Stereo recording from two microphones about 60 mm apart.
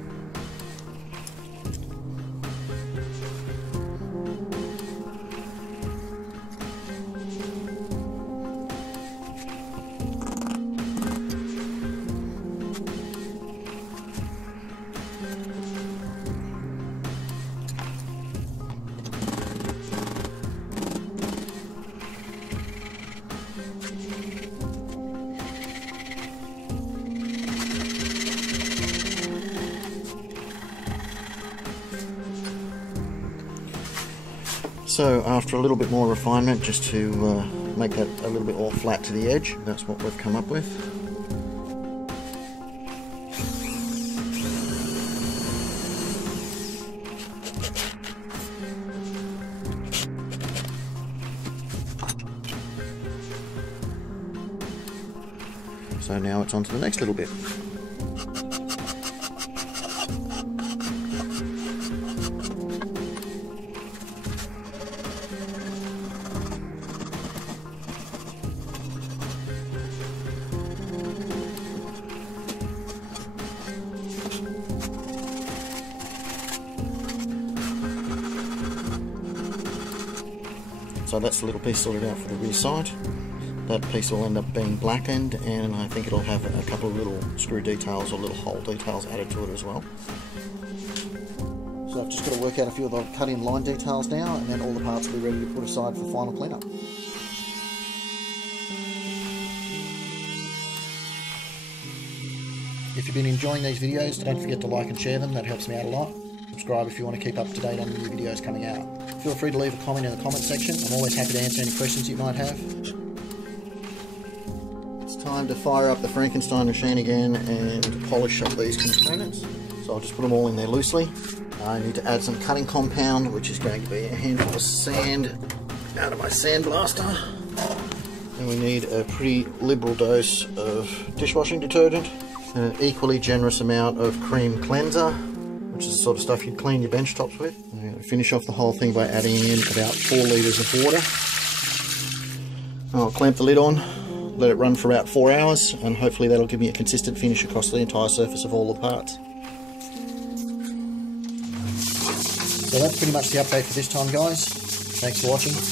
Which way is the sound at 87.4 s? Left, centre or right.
Left.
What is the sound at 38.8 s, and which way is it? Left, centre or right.
Speech, centre.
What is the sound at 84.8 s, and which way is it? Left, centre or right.
Speech, left.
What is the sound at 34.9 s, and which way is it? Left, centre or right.
Speech, centre.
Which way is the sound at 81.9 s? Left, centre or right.
Centre.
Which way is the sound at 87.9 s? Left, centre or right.
Centre.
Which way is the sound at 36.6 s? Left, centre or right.
Centre.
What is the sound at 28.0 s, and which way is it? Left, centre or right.
Music, centre.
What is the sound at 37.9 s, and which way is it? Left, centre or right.
Speech, centre.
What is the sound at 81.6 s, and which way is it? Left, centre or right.
Speech, left.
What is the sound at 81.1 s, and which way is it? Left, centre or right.
Speech, centre.